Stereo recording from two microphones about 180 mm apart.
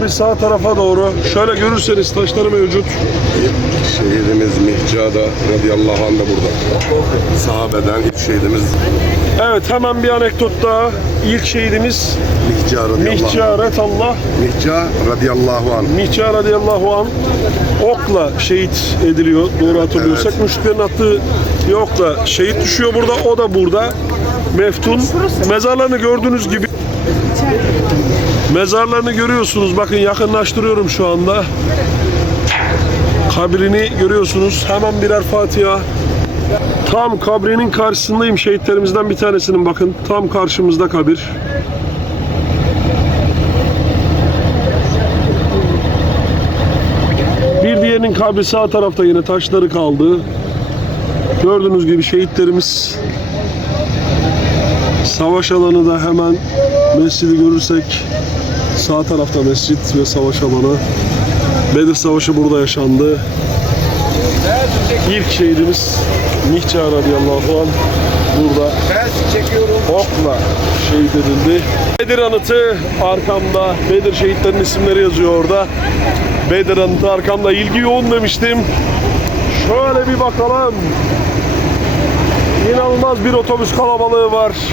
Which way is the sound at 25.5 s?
5° left (ahead or behind).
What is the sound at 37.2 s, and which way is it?
Speech, 5° left (ahead or behind).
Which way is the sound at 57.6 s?
20° left (ahead or behind).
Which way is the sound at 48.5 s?
10° left (ahead or behind).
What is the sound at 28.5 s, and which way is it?
Speech, 5° right (ahead or behind).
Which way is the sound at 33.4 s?
Centre (ahead or behind).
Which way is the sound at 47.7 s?
10° left (ahead or behind).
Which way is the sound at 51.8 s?
15° right (ahead or behind).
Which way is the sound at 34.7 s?
15° right (ahead or behind).